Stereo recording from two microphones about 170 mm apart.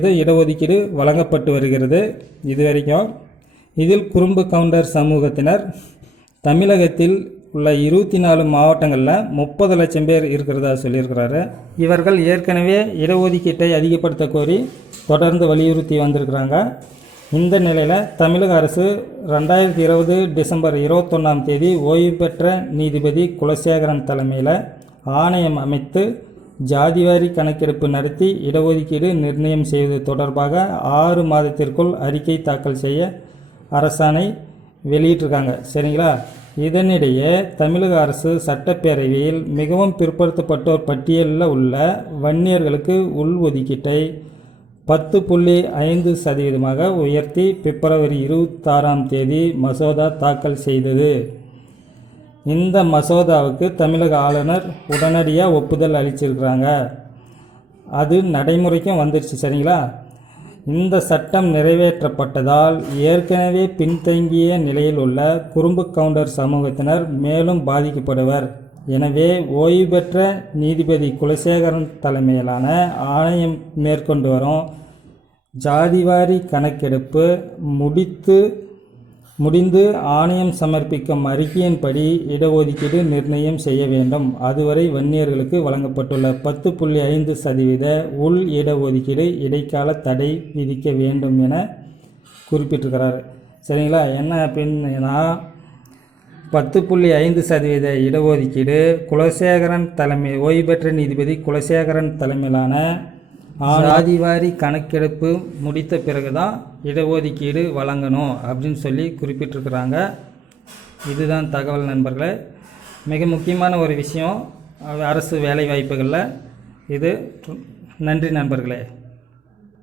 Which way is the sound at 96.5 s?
Centre (ahead or behind).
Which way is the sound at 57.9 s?
25° left (ahead or behind).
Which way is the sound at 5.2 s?
35° left (ahead or behind).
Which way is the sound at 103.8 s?
15° right (ahead or behind).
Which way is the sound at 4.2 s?
40° left (ahead or behind).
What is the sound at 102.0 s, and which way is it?
Speech, 25° left (ahead or behind).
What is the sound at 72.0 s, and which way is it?
Speech, 25° left (ahead or behind).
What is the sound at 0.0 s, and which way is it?
A man's voice, 30° left (ahead or behind).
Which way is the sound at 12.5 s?
5° left (ahead or behind).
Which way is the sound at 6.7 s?
30° left (ahead or behind).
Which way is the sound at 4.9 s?
55° left (ahead or behind).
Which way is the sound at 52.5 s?
30° left (ahead or behind).